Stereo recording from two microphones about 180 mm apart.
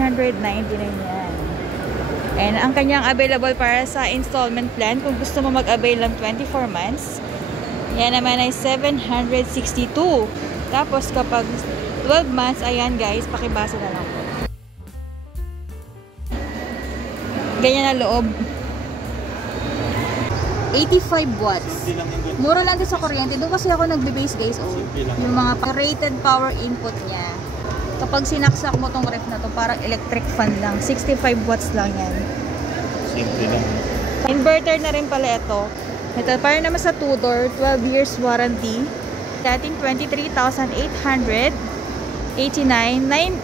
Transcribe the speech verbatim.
one hundred ninety-nine yan. And ang kanyang available para sa installment plan, kung gusto mo mag-avail ng twenty-four months, yan naman ay seven hundred sixty-two. Tapos kapag twelve months, ayan guys, pakibasa na lang po. Ganyan na loob. eighty-five watts. Mura lang din sa kuryente. Doon kasi ako nagbe-base guys. Oh. Yung mga rated power input niya. Kapag sinaksak mo tong ref na to, parang electric fan lang. sixty-five watts lang yan. Simple lang. Inverter na rin pala ito. Ito, para naman sa two-door, twelve years warranty. Dating twenty-three thousand eight hundred eighty-nine.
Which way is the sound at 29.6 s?
15° left (ahead or behind).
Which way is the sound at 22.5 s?
20° left (ahead or behind).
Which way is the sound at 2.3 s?
10° right (ahead or behind).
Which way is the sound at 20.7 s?
25° left (ahead or behind).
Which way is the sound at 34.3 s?
Centre (ahead or behind).